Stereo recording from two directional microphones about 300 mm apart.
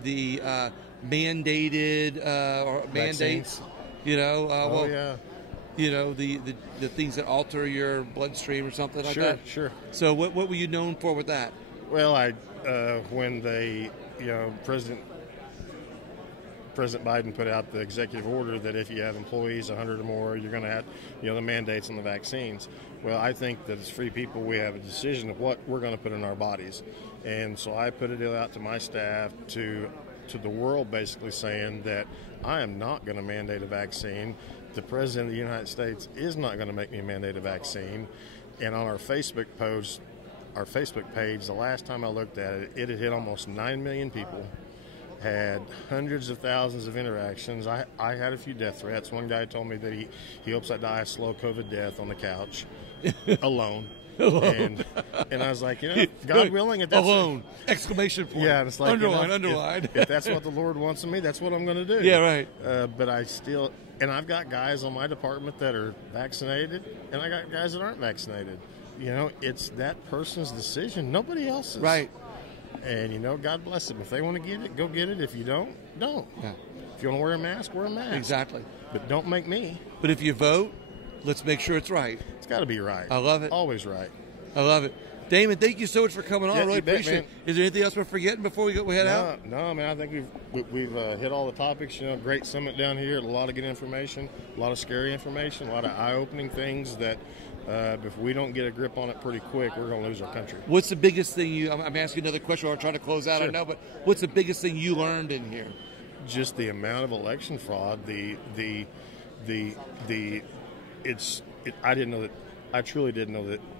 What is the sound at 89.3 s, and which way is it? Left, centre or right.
A man's voice, left.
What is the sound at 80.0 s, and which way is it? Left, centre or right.
A man's voice, right.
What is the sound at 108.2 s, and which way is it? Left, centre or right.
Speech, left.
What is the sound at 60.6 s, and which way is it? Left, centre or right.
A man's voice, left.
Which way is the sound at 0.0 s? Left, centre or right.
Right.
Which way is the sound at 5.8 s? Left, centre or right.
Right.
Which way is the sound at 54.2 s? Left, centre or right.
Right.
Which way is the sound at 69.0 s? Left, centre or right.
Left.